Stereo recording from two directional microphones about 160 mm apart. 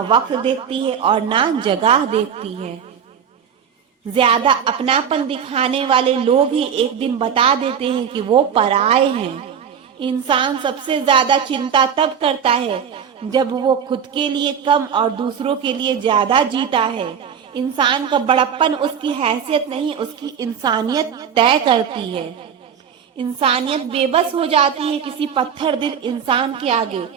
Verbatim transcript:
वक्त देखती है और ना जगह देखती है। ज्यादा अपनापन दिखाने वाले लोग ही एक दिन बता देते हैं कि वो पराये हैं। इंसान सबसे ज्यादा चिंता तब करता है जब वो खुद के लिए कम और दूसरों के लिए ज्यादा जीता है। इंसान का बड़प्पन उसकी हैसियत नहीं, उसकी इंसानियत तय करती है। इंसानियत बेबस हो जाती है किसी पत्थर दिल इंसान के आगे।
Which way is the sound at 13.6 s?
30° right (ahead or behind).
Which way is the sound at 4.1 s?
35° right (ahead or behind).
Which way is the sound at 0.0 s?
30° right (ahead or behind).